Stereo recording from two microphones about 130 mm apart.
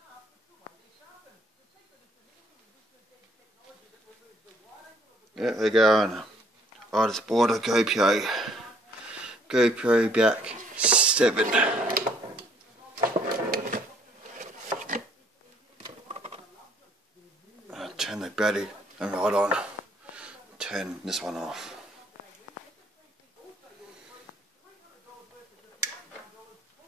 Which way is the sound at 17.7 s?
Centre (ahead or behind).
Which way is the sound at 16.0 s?
50° right (ahead or behind).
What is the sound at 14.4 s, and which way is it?
Wood, 75° right (ahead or behind).